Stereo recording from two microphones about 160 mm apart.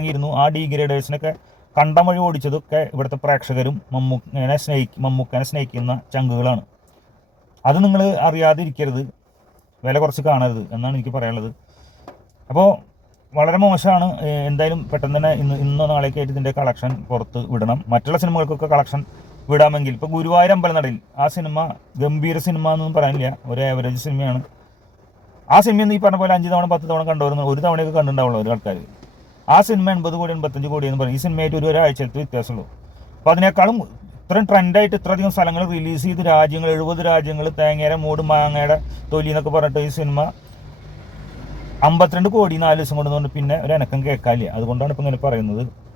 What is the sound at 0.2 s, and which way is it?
A man's voice, 25° left (ahead or behind).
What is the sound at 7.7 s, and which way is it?
A man's voice, 25° left (ahead or behind).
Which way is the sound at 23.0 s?
25° left (ahead or behind).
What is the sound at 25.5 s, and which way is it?
A man's voice, 25° left (ahead or behind).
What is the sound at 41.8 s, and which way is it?
A man's voice, 30° left (ahead or behind).